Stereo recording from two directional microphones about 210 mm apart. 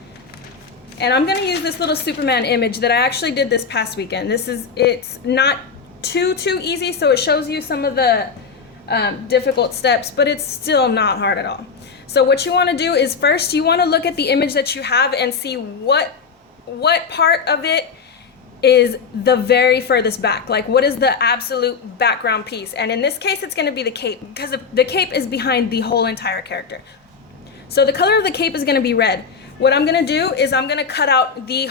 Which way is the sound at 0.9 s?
55° left (ahead or behind).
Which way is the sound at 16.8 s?
50° left (ahead or behind).